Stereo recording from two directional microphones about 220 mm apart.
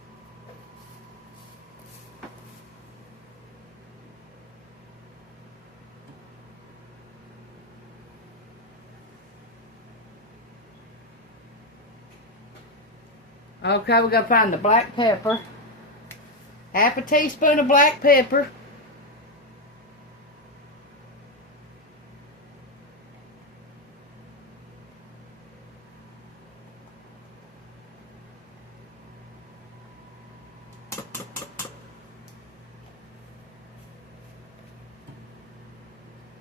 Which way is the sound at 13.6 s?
50° left (ahead or behind).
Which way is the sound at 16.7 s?
40° left (ahead or behind).